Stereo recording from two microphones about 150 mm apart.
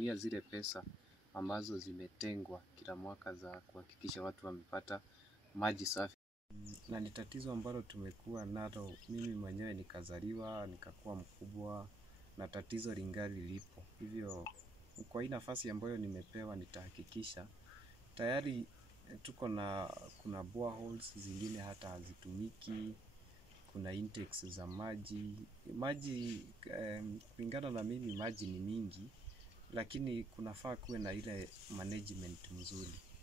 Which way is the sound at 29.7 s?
35° right (ahead or behind).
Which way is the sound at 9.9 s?
35° right (ahead or behind).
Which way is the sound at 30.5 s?
25° right (ahead or behind).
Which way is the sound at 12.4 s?
35° right (ahead or behind).